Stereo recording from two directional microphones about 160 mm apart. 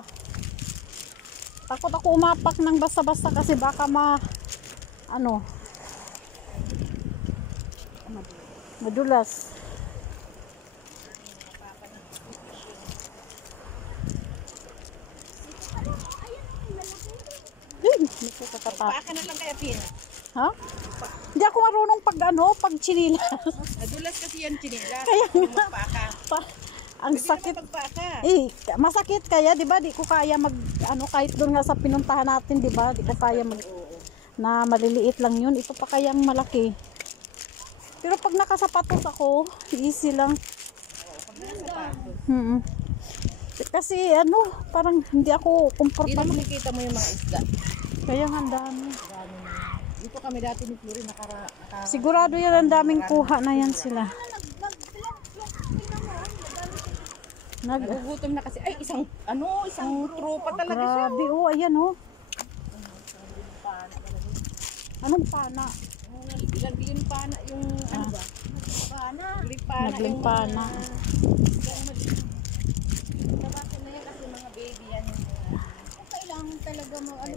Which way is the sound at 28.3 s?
40° left (ahead or behind).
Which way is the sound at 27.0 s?
25° left (ahead or behind).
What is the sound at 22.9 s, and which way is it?
Speech, 30° left (ahead or behind).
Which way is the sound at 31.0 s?
30° left (ahead or behind).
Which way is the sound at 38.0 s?
40° left (ahead or behind).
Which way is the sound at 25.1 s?
50° left (ahead or behind).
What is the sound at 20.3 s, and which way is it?
Speech, 25° left (ahead or behind).